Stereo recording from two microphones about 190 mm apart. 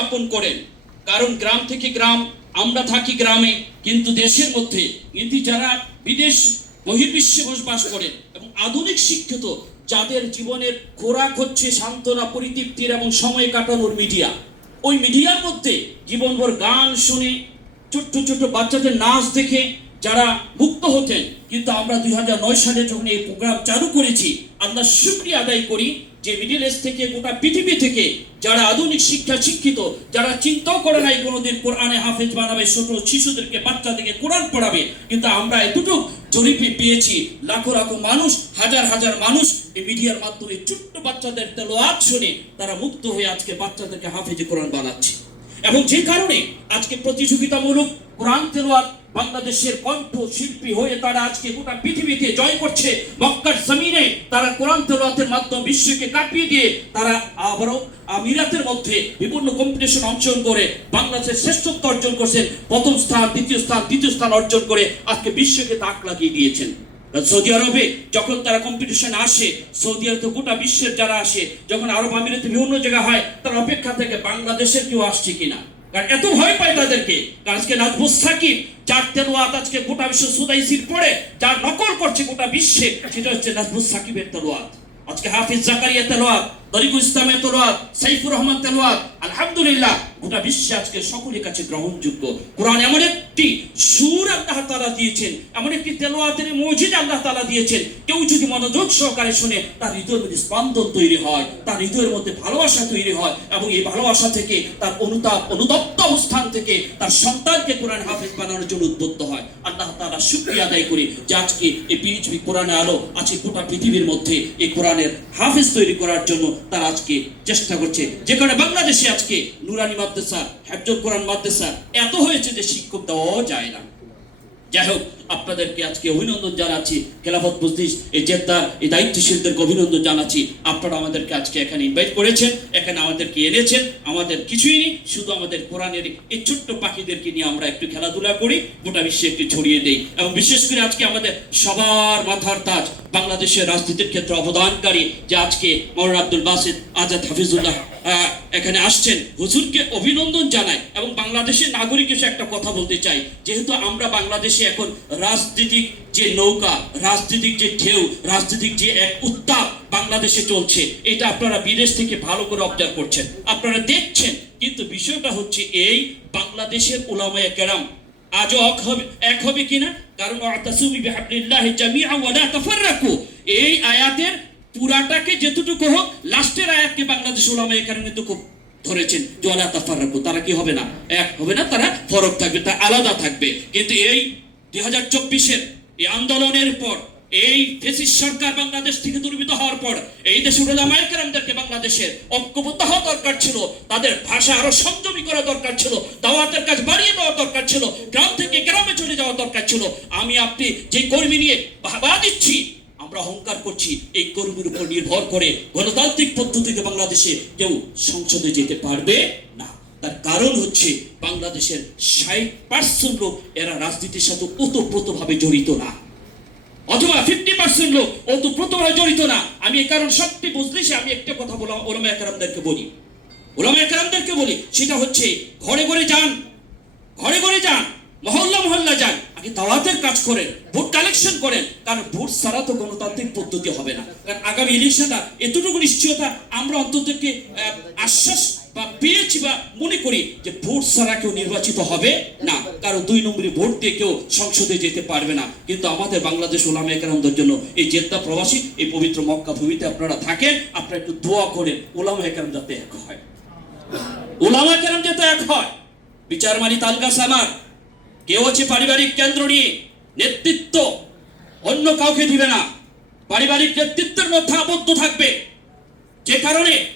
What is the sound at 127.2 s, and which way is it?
A man's voice, 5° left (ahead or behind).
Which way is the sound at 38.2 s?
65° right (ahead or behind).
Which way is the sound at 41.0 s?
30° right (ahead or behind).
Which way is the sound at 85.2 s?
5° right (ahead or behind).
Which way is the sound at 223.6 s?
5° left (ahead or behind).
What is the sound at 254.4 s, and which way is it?
A man's voice, centre (ahead or behind).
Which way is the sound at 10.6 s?
15° right (ahead or behind).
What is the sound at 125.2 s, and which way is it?
A man's voice, 5° left (ahead or behind).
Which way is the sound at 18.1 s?
Centre (ahead or behind).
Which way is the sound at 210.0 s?
20° right (ahead or behind).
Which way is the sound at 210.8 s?
Centre (ahead or behind).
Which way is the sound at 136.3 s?
5° right (ahead or behind).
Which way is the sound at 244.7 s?
Centre (ahead or behind).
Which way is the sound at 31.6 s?
10° right (ahead or behind).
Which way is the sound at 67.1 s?
5° right (ahead or behind).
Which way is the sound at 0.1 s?
Centre (ahead or behind).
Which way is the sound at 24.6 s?
10° right (ahead or behind).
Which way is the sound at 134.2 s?
5° right (ahead or behind).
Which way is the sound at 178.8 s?
5° left (ahead or behind).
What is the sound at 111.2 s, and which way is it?
Speech, 30° right (ahead or behind).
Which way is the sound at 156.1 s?
10° left (ahead or behind).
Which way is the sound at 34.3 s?
15° right (ahead or behind).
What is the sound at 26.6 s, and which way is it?
A man's voice, centre (ahead or behind).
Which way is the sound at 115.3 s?
10° right (ahead or behind).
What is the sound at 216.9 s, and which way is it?
A man's voice, 5° left (ahead or behind).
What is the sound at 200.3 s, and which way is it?
A man's voice, centre (ahead or behind).